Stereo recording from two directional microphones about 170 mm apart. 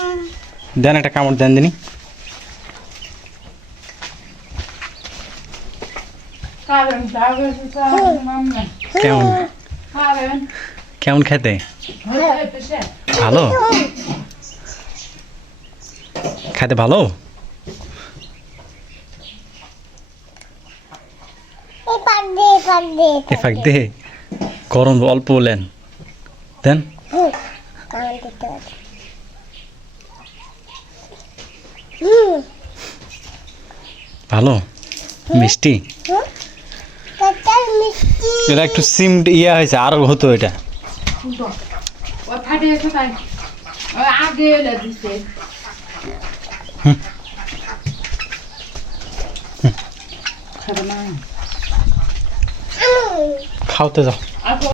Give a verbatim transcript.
দেন একটা কামড় দেন দিনি কেমন কেমন খেতে ভালো খেতে ভালো এফাক দে গরম অল্প বলেন দেন ভালো মিষ্টি এটা একটু সিম ইয়া হয়েছে আরো হতো এটা খাওতে যাও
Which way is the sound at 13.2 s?
5° left (ahead or behind).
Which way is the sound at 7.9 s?
20° left (ahead or behind).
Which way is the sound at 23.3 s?
Centre (ahead or behind).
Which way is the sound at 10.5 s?
Centre (ahead or behind).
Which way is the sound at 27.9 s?
35° left (ahead or behind).